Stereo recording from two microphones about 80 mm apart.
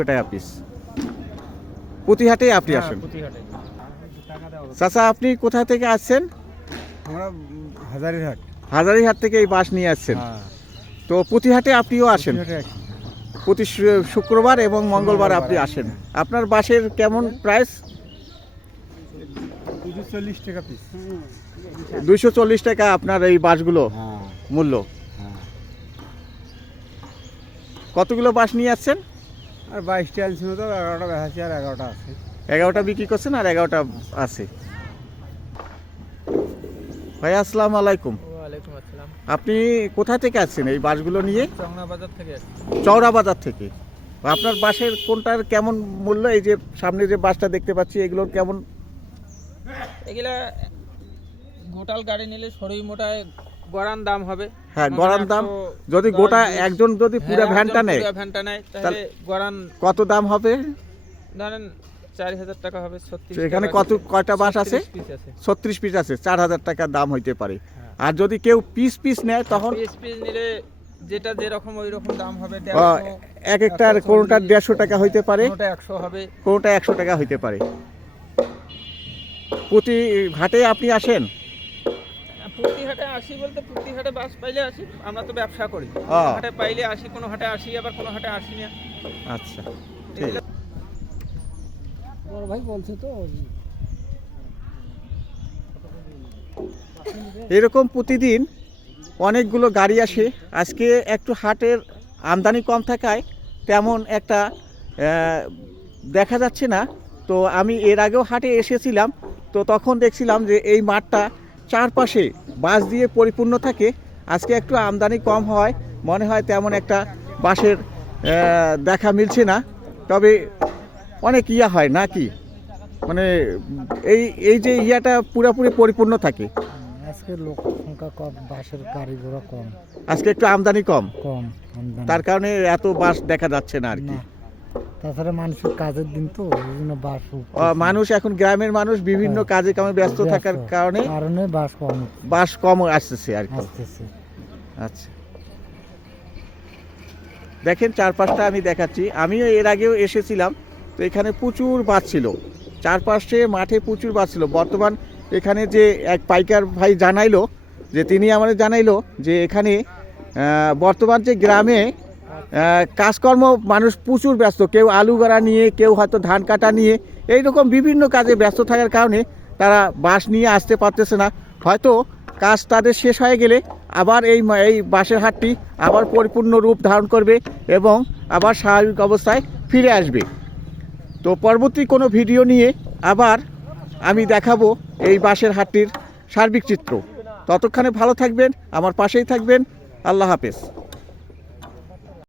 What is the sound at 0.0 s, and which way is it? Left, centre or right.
Speech, centre.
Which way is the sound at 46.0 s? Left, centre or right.
Centre.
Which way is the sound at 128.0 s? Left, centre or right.
Right.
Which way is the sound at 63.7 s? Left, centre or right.
Centre.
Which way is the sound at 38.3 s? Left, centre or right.
Right.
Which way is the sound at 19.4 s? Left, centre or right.
Left.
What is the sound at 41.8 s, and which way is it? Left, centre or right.
Speech, right.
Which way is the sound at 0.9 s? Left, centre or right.
Left.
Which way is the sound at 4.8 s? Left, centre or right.
Centre.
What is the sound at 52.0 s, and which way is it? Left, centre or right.
Speech, right.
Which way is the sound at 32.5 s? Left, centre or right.
Centre.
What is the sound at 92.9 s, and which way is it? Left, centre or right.
Speech, right.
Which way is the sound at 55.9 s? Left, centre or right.
Centre.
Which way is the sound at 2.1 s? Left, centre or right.
Centre.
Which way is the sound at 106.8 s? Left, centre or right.
Centre.